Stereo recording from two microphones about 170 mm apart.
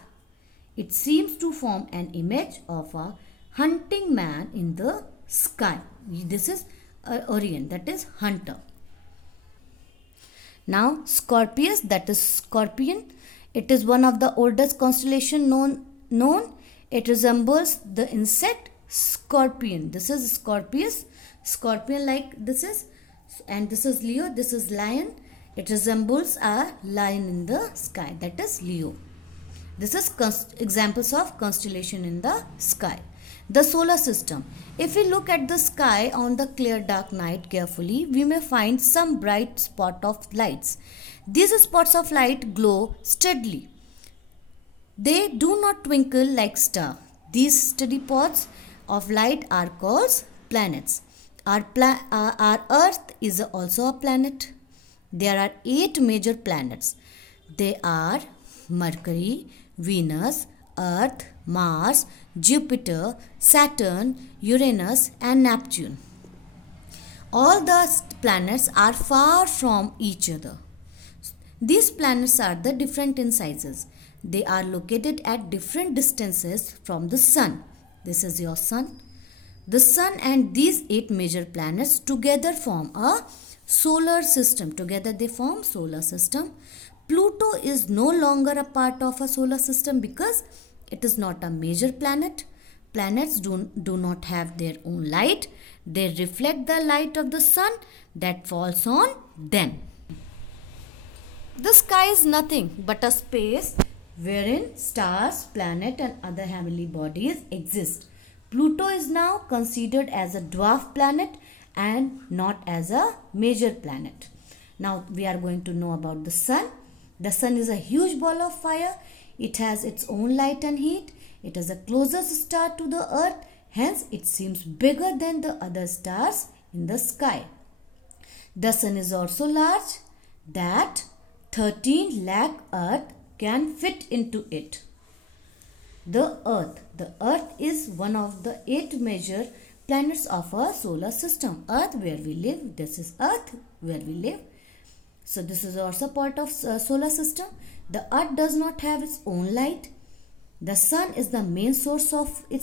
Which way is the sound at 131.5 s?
55° left (ahead or behind).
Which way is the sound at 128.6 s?
55° left (ahead or behind).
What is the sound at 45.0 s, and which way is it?
A woman's voice, 80° left.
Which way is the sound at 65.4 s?
70° left (ahead or behind).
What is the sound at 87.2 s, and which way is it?
A woman's voice, 70° left (ahead or behind).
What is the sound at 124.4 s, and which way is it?
A woman's voice, 50° left (ahead or behind).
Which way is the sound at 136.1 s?
50° left (ahead or behind).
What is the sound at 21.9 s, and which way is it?
A woman's voice, 65° left (ahead or behind).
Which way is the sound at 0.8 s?
65° left (ahead or behind).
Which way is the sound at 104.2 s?
60° left (ahead or behind).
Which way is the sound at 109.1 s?
50° left (ahead or behind).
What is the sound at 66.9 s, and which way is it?
A woman's voice, 75° left (ahead or behind).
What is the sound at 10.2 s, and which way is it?
A woman's voice, 60° left (ahead or behind).